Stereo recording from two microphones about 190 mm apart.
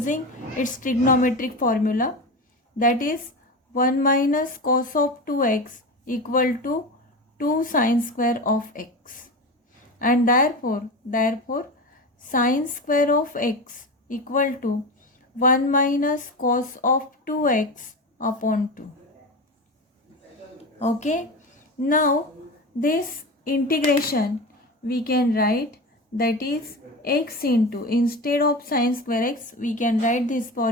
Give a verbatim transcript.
using its trigonometric formula, that is one minus cos of two x equal to two sine square of x, and therefore therefore sine square of x equal to one minus cos of two x upon two. Okay, now this integration we can write, that is x into, instead of sine square x we can write this for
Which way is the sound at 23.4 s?
50° left (ahead or behind).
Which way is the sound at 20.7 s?
35° left (ahead or behind).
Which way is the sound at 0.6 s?
45° left (ahead or behind).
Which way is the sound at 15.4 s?
45° left (ahead or behind).